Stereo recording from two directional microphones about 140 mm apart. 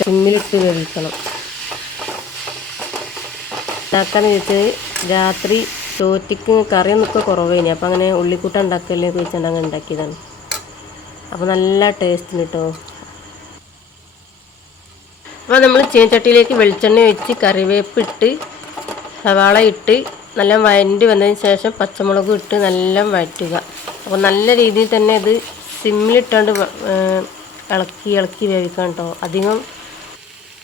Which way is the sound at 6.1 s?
25° left (ahead or behind).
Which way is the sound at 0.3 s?
20° left (ahead or behind).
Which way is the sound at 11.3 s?
25° left (ahead or behind).